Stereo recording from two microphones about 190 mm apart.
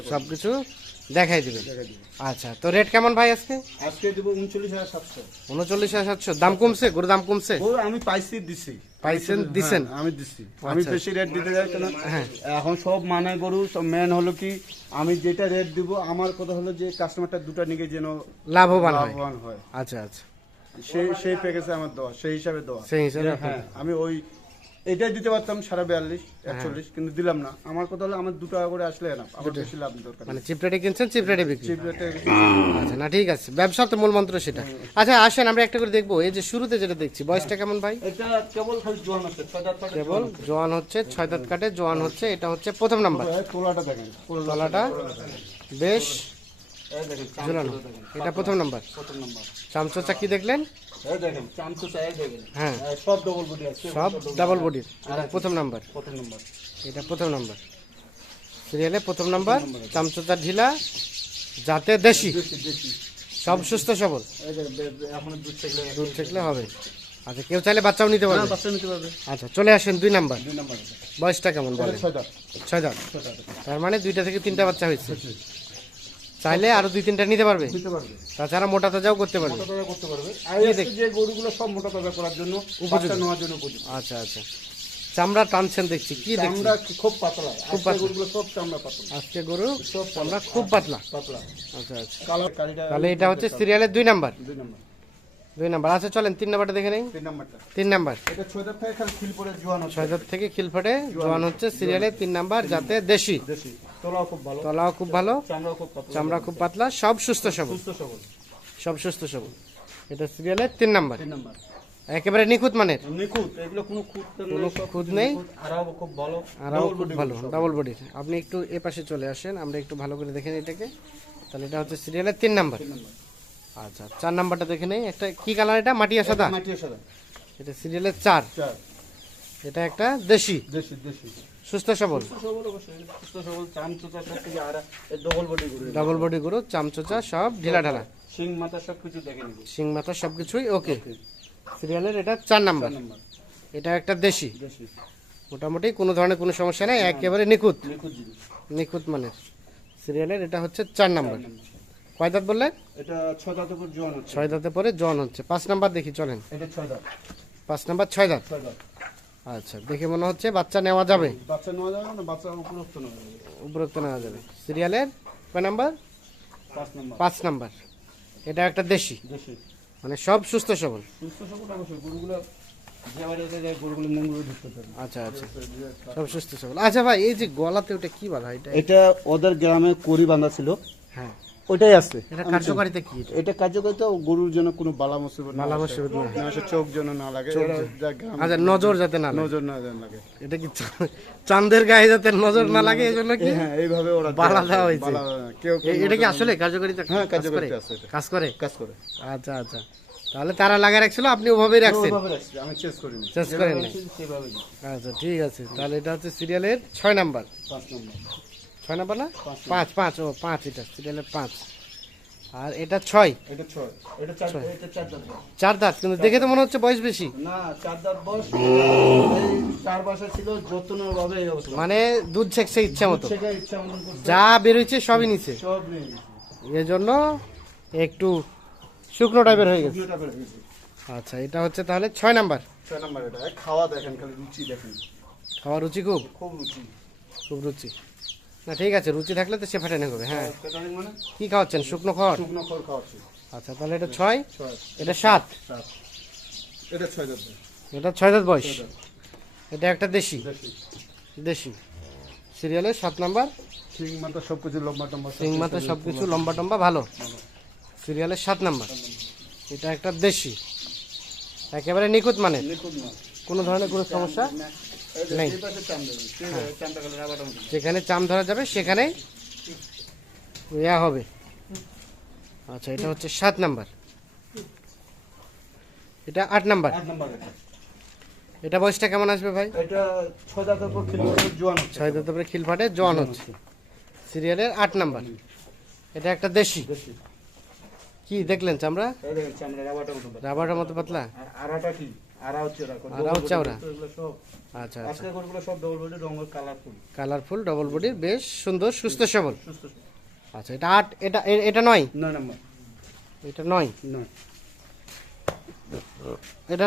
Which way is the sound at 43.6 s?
35° left (ahead or behind).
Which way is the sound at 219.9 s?
20° right (ahead or behind).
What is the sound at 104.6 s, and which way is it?
Speech, centre (ahead or behind).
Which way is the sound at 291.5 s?
10° left (ahead or behind).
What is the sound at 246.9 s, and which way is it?
Speech, 65° right (ahead or behind).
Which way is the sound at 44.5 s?
5° left (ahead or behind).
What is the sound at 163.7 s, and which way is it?
Speech, centre (ahead or behind).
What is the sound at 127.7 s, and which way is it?
Speech, centre (ahead or behind).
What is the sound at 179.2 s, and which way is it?
Speech, 30° left (ahead or behind).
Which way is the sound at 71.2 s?
Centre (ahead or behind).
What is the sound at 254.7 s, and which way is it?
Speech, 15° right (ahead or behind).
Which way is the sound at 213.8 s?
20° right (ahead or behind).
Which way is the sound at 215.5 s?
Centre (ahead or behind).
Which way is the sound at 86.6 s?
15° left (ahead or behind).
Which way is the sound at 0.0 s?
Centre (ahead or behind).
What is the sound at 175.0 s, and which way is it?
Speech, centre (ahead or behind).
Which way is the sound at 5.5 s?
Centre (ahead or behind).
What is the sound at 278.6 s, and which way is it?
Speech, centre (ahead or behind).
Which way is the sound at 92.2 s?
25° left (ahead or behind).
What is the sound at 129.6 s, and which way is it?
Speech, centre (ahead or behind).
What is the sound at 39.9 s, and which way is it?
A man's voice, 5° right (ahead or behind).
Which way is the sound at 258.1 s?
5° left (ahead or behind).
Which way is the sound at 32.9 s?
Centre (ahead or behind).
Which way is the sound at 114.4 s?
Centre (ahead or behind).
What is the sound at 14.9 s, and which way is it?
A man's voice, 10° left (ahead or behind).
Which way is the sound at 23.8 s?
5° left (ahead or behind).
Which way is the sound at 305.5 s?
Centre (ahead or behind).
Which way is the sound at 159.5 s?
Centre (ahead or behind).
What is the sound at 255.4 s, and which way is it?
Speech, centre (ahead or behind).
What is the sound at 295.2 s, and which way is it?
A man's voice, 10° left (ahead or behind).